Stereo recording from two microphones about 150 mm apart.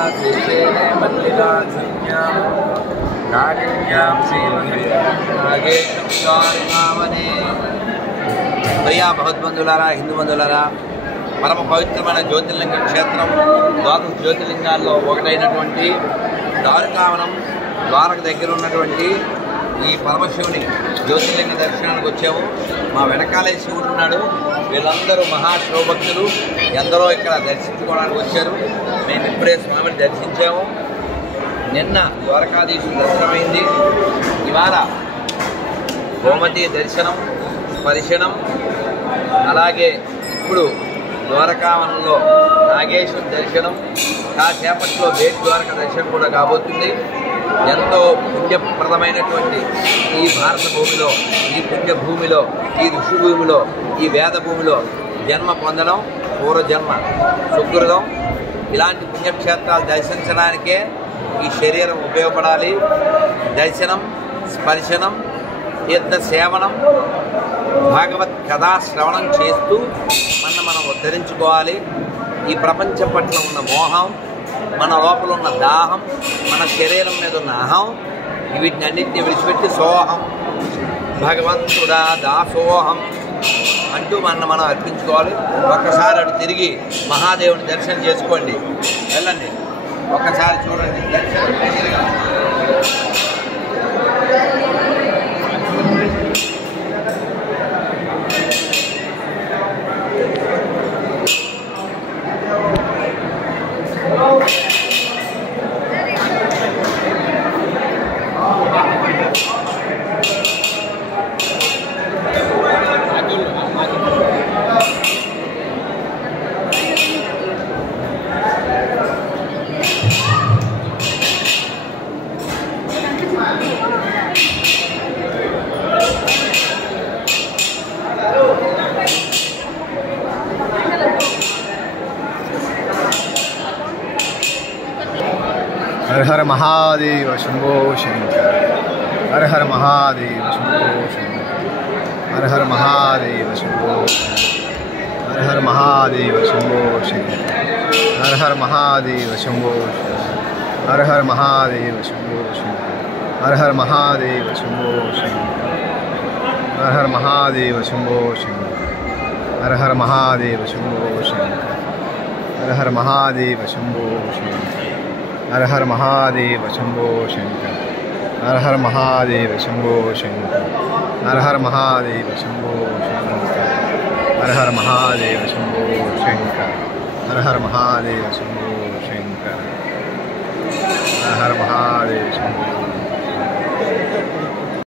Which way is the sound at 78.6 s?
10° right (ahead or behind).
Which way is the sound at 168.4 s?
5° right (ahead or behind).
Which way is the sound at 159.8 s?
Centre (ahead or behind).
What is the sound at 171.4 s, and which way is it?
A man's voice, 5° right (ahead or behind).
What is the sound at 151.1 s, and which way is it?
Speech, 5° right (ahead or behind).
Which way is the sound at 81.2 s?
10° right (ahead or behind).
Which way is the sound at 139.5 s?
10° right (ahead or behind).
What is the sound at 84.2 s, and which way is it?
Speech, 10° right (ahead or behind).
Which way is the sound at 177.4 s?
35° right (ahead or behind).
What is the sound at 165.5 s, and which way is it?
A man's voice, 20° right (ahead or behind).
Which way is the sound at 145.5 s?
5° right (ahead or behind).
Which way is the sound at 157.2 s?
10° right (ahead or behind).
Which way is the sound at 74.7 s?
10° right (ahead or behind).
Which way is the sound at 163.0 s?
20° right (ahead or behind).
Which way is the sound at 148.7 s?
5° right (ahead or behind).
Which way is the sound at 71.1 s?
15° right (ahead or behind).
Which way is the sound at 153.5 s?
5° right (ahead or behind).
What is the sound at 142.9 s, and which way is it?
Speech, centre (ahead or behind).